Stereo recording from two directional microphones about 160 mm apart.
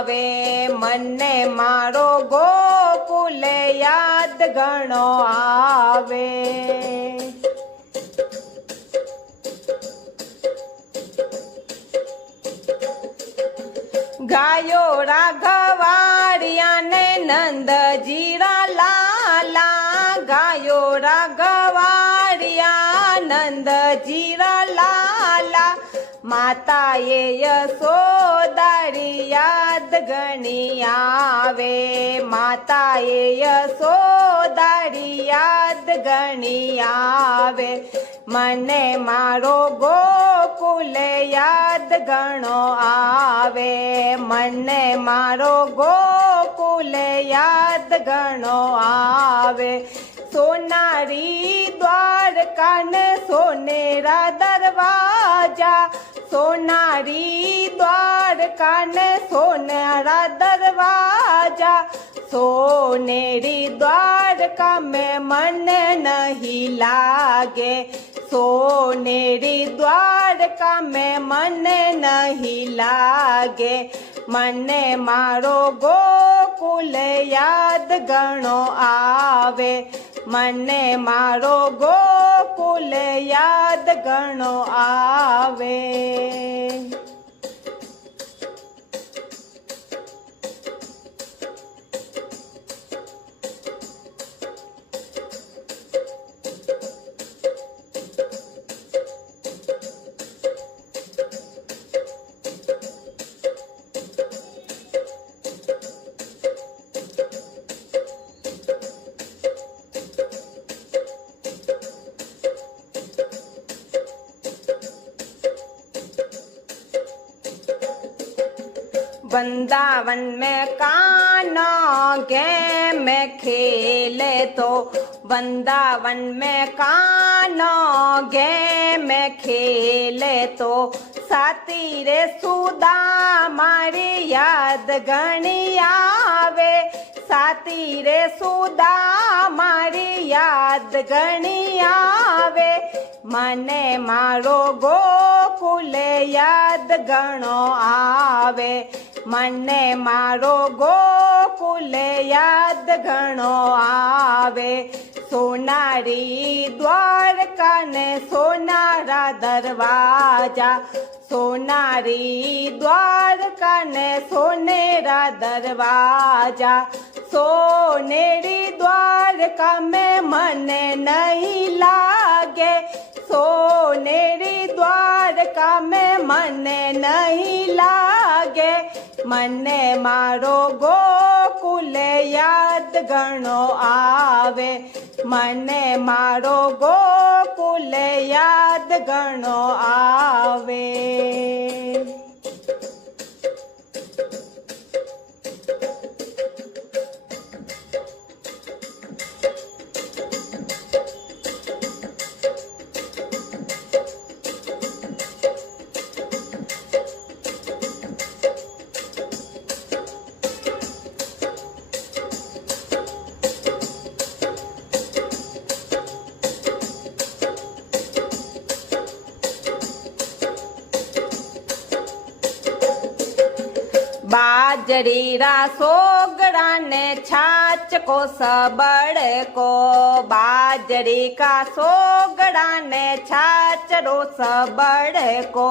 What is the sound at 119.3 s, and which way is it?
Music, 15° left (ahead or behind).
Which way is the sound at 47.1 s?
20° left (ahead or behind).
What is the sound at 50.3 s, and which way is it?
Female singing, 20° left (ahead or behind).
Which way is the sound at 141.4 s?
20° left (ahead or behind).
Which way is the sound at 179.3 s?
20° left (ahead or behind).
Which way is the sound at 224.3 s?
20° left (ahead or behind).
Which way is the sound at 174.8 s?
20° left (ahead or behind).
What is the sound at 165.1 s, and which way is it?
Music, 20° left (ahead or behind).